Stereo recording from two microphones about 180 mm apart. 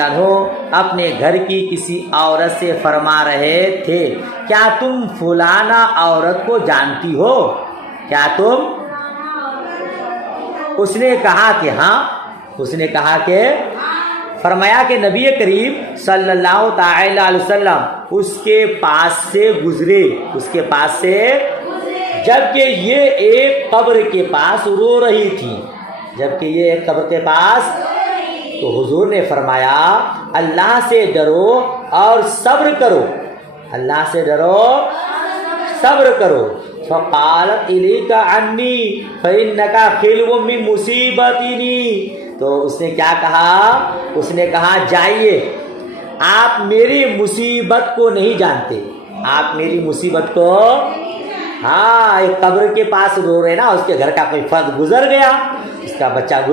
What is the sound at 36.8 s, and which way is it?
Speech, 25° right (ahead or behind).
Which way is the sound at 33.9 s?
20° right (ahead or behind).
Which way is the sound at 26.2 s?
20° right (ahead or behind).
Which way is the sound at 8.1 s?
15° right (ahead or behind).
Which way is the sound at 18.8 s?
15° right (ahead or behind).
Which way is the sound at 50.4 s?
25° right (ahead or behind).